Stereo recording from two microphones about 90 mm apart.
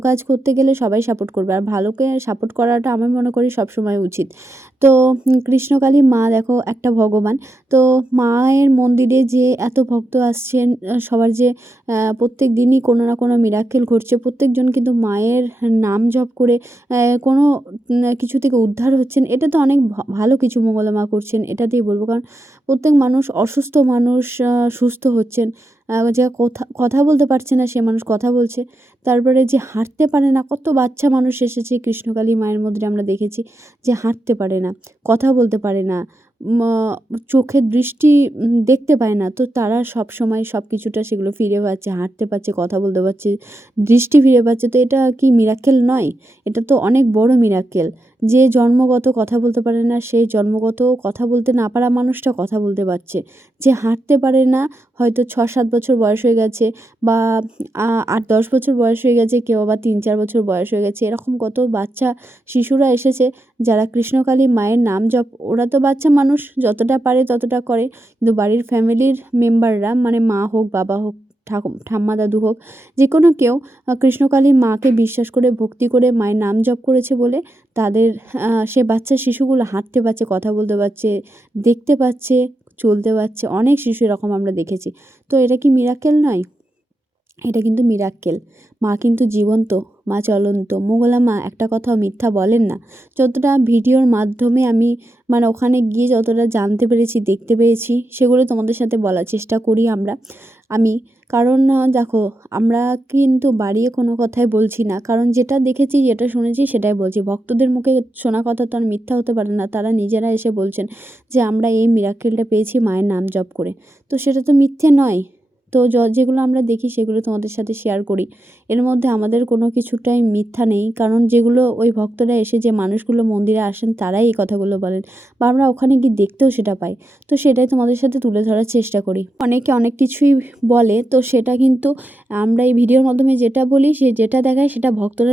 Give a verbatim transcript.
কাজ করতে গেলে সবাই সাপোর্ট করবে, আর ভালোকে সাপোর্ট করাটা আমি মনে করি সবসময় উচিত। তো কৃষ্ণকালী মা দেখো একটা ভগবান, তো মায়ের মন্দিরে যে এত ভক্ত আসছেন, সবার যে প্রত্যেক দিনই কোনো না কোনো মিরাক্কেল ঘটছে, প্রত্যেকজন কিন্তু মায়ের নাম জপ করে কোনো কিছু থেকে উদ্ধার হচ্ছেন, এটা তো অনেক ভালো কিছু মঙ্গলা মা করছেন, এটাতেই বলবো। কারণ প্রত্যেক মানুষ, অসুস্থ মানুষ সুস্থ হচ্ছেন, যে কথা কথা বলতে পারছে না সে মানুষ কথা বলছে, তারপরে যে হাঁটতে পারে না, কত বাচ্চা মানুষ এসেছে কৃষ্ণকালী মায়ের মধ্যে আমরা দেখেছি যে হাঁটতে পারে না, কথা বলতে পারে না, চোখের দৃষ্টি দেখতে পায় না, তো তারা সব সময় সব কিছুটা সেগুলো ফিরে পাচ্ছে, হাঁটতে পারছে, কথা বলতে পারছে, দৃষ্টি ফিরে পাচ্ছে। তো এটা কি মিরাক্কেল নয়? এটা তো অনেক বড় মিরাক্কেল। যে জন্মগত কথা বলতে পারে না, সেই জন্মগত কথা বলতে না পারা মানুষটা কথা বলতে পারছে। যে হাঁটতে পারে না, হয়তো ছ সাত বছর বয়স হয়ে গেছে বা আট দশ বছর বয়স হয়ে গেছে, কেউ আবার তিন চার বছর বয়স হয়ে গেছে, এরকম কত বাচ্চা শিশুরা এসেছে যারা কৃষ্ণকালী মায়ের নাম জপ, ওরা তো বাচ্চা মানুষ, যতটা পারে ততটা করে, কিন্তু বাড়ির ফ্যামিলির মেম্বাররা, মানে মা হোক, বাবা হোক, ঠাকুর ঠাম্মা দাদু হোক, যে কোনো কেউ কৃষ্ণকালী মাকে বিশ্বাস করে ভক্তি করে মায়ের নাম জপ করেছে বলে তাদের সে বাচ্চা শিশুগুলো হাঁটতে পারছে, কথা বলতে পারছে, দেখতে পাচ্ছে, চলতে পারছে। অনেক শিশু এরকম আমরা দেখেছি। তো এটা কি মিরাক্কেল নয়? এটা কিন্তু মিরাক্কেল। মা কিন্তু জীবন্ত, মা চলন্ত। মঙ্গলা মা একটা কথাও মিথ্যা বলেন না। যতটা ভিডিওর মাধ্যমে আমি মানে ওখানে গিয়ে যতটা জানতে পেরেছি, দেখতে পেরেছি, সেগুলো তোমাদের সাথে বলার চেষ্টা করি আমরা আমি কারণ দেখো, আমরা কিন্তু বাড়িয়ে কোনো কথাই বলছি না, কারণ যেটা দেখেছি, যেটা শুনেছি সেটাই বলছি। ভক্তদের মুখে শোনা কথা তো আর মিথ্যা হতে পারে না, তারা নিজেরা এসে বলছেন যে আমরা এই মিরাক্কেলটা পেয়েছি মায়ের নাম জপ করে, তো সেটা তো মিথ্যে নয়। তো যেগুলো আমরা দেখি সেগুলো তোমাদের সাথে শেয়ার করি, এর মধ্যে আমাদের কোনো কিছুটাই মিথ্যা নেই। কারণ যেগুলো ওই ভক্তরা এসে, যে মানুষগুলো মন্দিরে আসেন, তারাই এই কথাগুলো বলেন, বা আমরা ওখানে গিয়ে দেখতেও সেটা পাই, তো সেটাই তোমাদের সাথে তুলে ধরার চেষ্টা করি। অনেকে অনেক কিছুই বলে, তো সেটা কিন্তু আমরা এই ভিডিওর মাধ্যমে যেটা বলি, সে যেটা দেখায় সেটা ভক্তরা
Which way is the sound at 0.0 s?
30° right (ahead or behind).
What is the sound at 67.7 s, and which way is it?
A woman's voice, 25° right (ahead or behind).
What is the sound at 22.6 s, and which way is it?
Speech, 30° right (ahead or behind).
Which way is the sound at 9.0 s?
30° right (ahead or behind).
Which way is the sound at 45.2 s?
30° right (ahead or behind).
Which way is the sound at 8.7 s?
15° right (ahead or behind).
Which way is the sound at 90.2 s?
25° right (ahead or behind).